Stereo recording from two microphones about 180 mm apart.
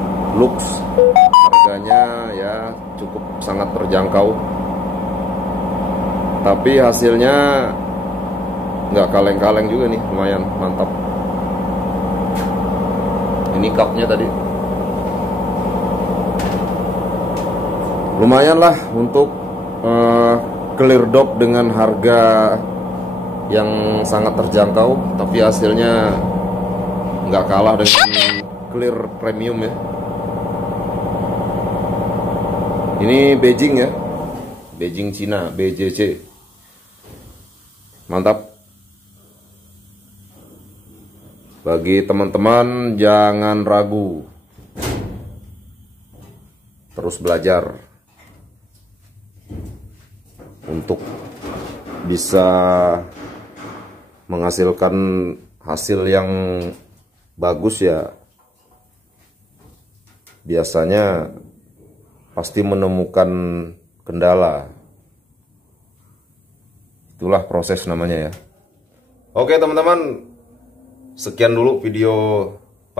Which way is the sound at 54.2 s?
15° right (ahead or behind).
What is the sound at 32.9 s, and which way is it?
Speech, 10° right (ahead or behind).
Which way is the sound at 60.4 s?
15° right (ahead or behind).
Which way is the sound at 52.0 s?
20° right (ahead or behind).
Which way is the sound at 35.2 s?
10° right (ahead or behind).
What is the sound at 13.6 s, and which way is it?
Speech, 5° right (ahead or behind).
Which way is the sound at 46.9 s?
15° right (ahead or behind).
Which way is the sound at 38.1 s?
10° right (ahead or behind).